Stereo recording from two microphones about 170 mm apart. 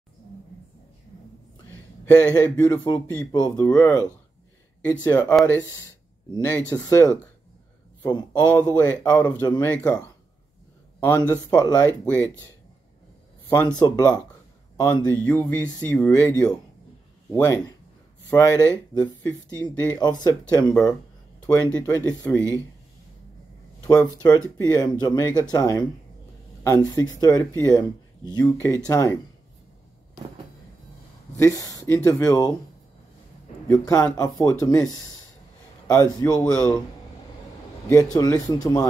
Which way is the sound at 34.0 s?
20° left (ahead or behind).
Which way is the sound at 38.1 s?
20° left (ahead or behind).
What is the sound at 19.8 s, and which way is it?
Speech, 25° left (ahead or behind).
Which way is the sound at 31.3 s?
20° left (ahead or behind).